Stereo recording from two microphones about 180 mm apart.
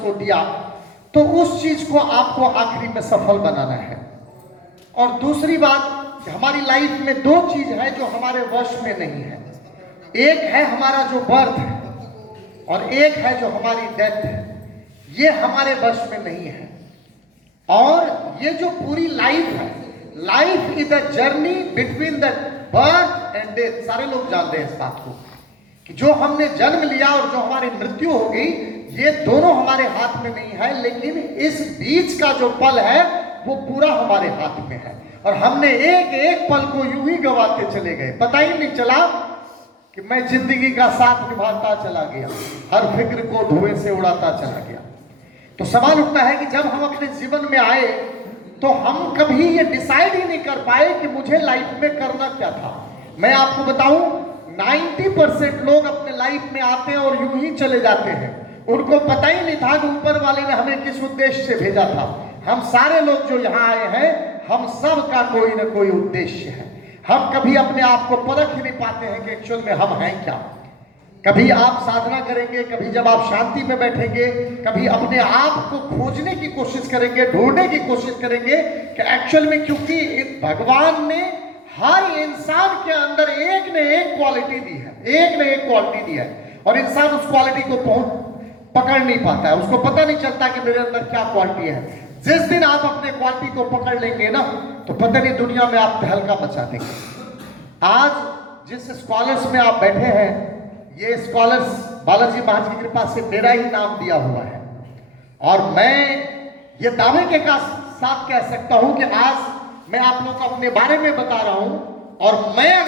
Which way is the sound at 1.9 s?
65° right (ahead or behind).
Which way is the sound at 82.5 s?
65° right (ahead or behind).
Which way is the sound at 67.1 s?
65° right (ahead or behind).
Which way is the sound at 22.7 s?
65° right (ahead or behind).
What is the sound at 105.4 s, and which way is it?
A man's voice, 65° right (ahead or behind).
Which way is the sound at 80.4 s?
65° right (ahead or behind).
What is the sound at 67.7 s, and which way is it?
A man's voice, 65° right (ahead or behind).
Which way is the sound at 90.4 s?
65° right (ahead or behind).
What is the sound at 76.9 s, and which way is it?
A man's voice, 65° right (ahead or behind).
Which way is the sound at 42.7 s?
65° right (ahead or behind).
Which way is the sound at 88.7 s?
65° right (ahead or behind).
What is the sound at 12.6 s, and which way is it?
A man's voice, 65° right (ahead or behind).